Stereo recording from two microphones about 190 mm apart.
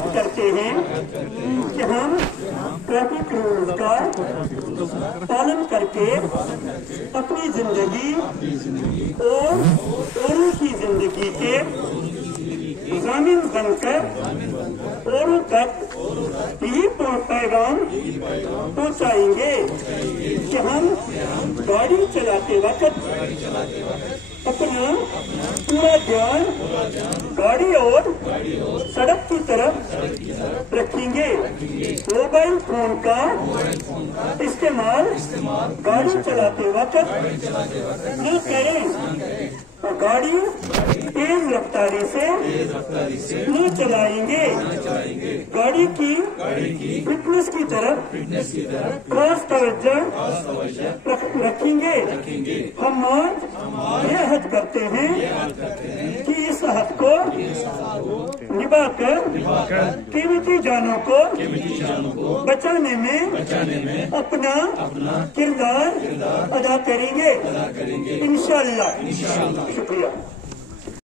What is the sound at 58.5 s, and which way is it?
A man's voice, 5° left (ahead or behind).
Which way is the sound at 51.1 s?
20° left (ahead or behind).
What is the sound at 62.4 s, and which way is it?
A man's voice, 10° left (ahead or behind).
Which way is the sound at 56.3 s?
15° left (ahead or behind).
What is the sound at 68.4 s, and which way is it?
A man's voice, 20° left (ahead or behind).